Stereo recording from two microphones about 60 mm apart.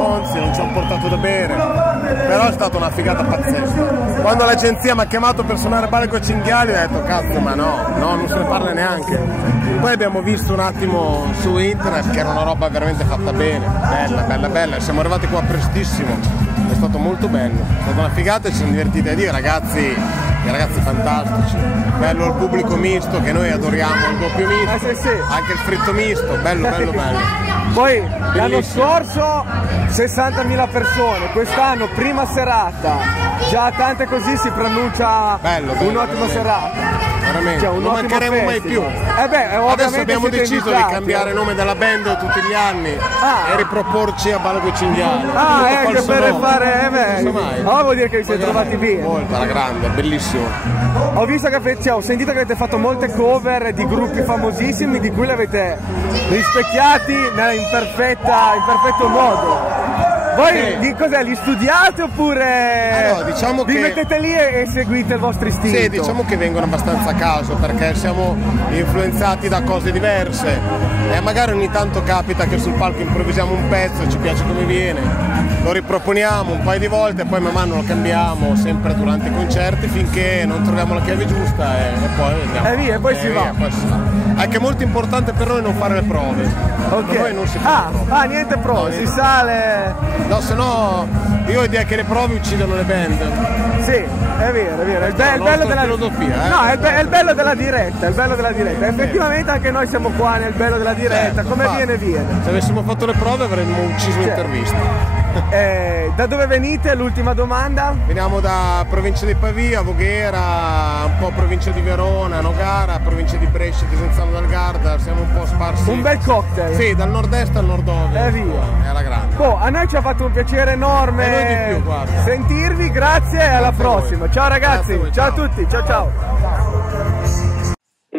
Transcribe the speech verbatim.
Non ci ho portato da bere, però è stata una figata pazzesca. Quando l'agenzia mi ha chiamato per suonare Bale coi Cinghiali ho detto cazzo, ma no, no, non se ne parla neanche. Poi abbiamo visto un attimo su internet che era una roba veramente fatta bene, bella, bella, bella. Siamo arrivati qua prestissimo, è stato molto bello, è stata una figata e ci siamo divertiti a dire, ragazzi, i ragazzi fantastici. Bello il pubblico misto, che noi adoriamo il doppio misto, eh sì, sì. Anche il fritto misto, bello, bello, bello. Poi l'anno scorso sessantamila persone, quest'anno prima serata, già tante così si preannuncia un'ottima serata. Veramente, cioè, un non mancheremo festival. Mai più. Eh beh, adesso abbiamo deciso invitati, di cambiare il nome della band tutti gli anni ah. e riproporci a Bale coi Cinghiali. Ah, è anche per nome. Fare, eh beh, allora vuol dire che vi siete trovati bene. Molto, alla grande, bellissimo. Ho visto che cioè, ho sentito che avete fatto molte cover di gruppi famosissimi di cui li avete rispecchiati in, perfetta, in perfetto modo. Voi di cos'è? Li studiate oppure eh no, diciamo vi che... mettete lì e seguite il vostro istinto? Sì, diciamo che vengono abbastanza a caso perché siamo influenzati da cose diverse e magari ogni tanto capita che sul palco improvvisiamo un pezzo, ci piace come viene, lo riproponiamo un paio di volte e poi man mano lo cambiamo sempre durante i concerti finché non troviamo la chiave giusta e, e poi andiamo. E via, e poi e si via, va. Poi si va. È che è molto importante per noi non fare le prove. Okay. Per noi non si fa ah, le prove. Ah, niente prove, no, si niente. Sale... No, se no io ho idea che le prove uccidono le band. Sì, è vero, è vero. È il, be il bello della filosofia, eh? No, è il, be è il bello della diretta, è il bello della diretta. Effettivamente anche noi siamo qua nel bello della diretta, come fa. viene viene. Se avessimo fatto le prove avremmo ucciso cioè. l'intervista. Eh, da dove venite? L'ultima domanda. Veniamo da provincia di Pavia, Voghera, un po' provincia di Verona, Nogara, provincia di Brescia, Desenzano del Garda, siamo un po' sparsi. Un bel cocktail. Sì, dal nord-est al nord-ovest. È via. È alla grande. Oh, a noi ci ha fatto un piacere enorme e noi di più, guarda. sentirvi, grazie e alla grazie prossima. Ciao ragazzi, ciao, ciao a tutti, ciao ciao.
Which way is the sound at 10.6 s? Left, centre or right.
Left.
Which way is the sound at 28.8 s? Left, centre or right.
Right.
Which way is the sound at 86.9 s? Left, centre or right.
Right.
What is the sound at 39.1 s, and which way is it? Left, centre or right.
A man's voice, right.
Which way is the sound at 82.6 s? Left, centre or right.
Right.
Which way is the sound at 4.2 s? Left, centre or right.
Left.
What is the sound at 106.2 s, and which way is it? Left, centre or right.
Speech, right.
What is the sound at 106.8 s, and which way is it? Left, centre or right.
Speech, right.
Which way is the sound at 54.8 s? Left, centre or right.
Right.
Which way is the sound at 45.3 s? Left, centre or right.
Right.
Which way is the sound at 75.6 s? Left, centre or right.
Centre.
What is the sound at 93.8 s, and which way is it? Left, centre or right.
Speech, right.